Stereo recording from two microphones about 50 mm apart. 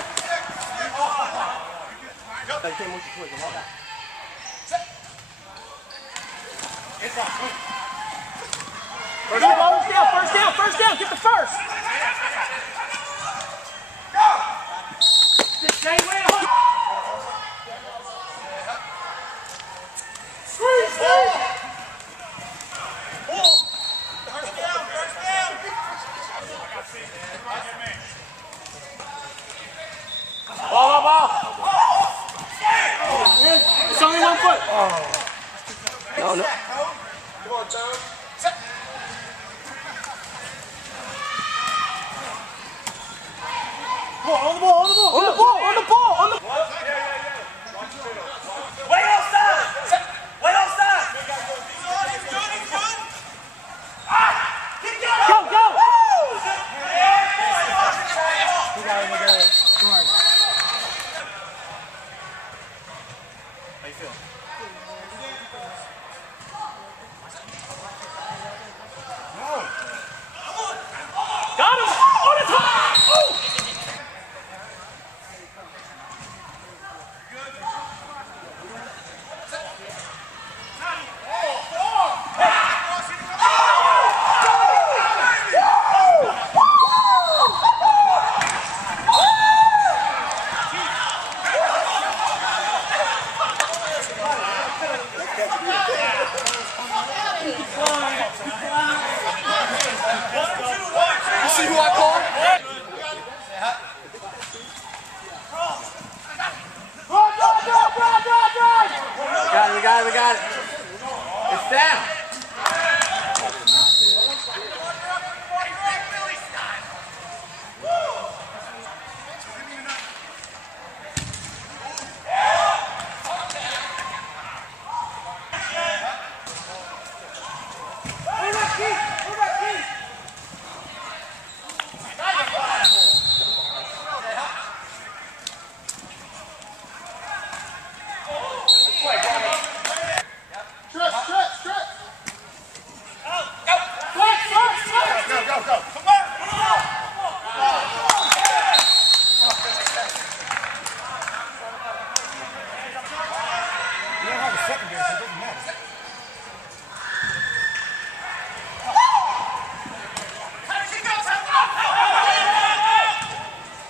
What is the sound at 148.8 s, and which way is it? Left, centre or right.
Fire alarm, centre.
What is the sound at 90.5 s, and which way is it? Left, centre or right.
Run, right.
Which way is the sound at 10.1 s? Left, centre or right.
Left.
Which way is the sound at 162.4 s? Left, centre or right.
Centre.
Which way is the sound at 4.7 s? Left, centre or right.
Centre.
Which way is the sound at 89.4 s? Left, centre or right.
Centre.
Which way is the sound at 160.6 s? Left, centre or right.
Centre.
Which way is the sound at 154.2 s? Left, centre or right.
Left.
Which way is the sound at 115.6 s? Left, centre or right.
Left.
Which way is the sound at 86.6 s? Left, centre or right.
Left.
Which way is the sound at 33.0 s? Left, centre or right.
Left.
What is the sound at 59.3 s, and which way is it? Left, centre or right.
Basketball bounce, right.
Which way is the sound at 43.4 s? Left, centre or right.
Right.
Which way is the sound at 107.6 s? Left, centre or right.
Centre.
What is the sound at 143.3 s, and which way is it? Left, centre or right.
Clip-clop, left.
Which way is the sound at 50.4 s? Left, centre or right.
Left.